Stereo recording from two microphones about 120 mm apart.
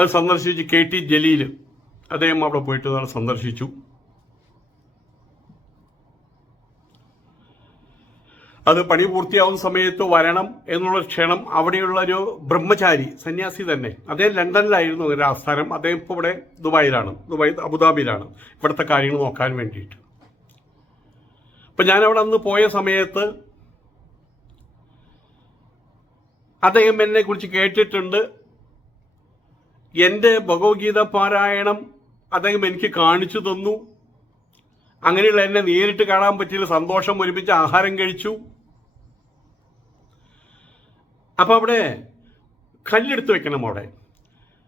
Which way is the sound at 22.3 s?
15° left (ahead or behind).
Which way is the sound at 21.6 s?
15° left (ahead or behind).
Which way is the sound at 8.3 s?
15° left (ahead or behind).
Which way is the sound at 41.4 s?
15° left (ahead or behind).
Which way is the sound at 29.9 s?
20° left (ahead or behind).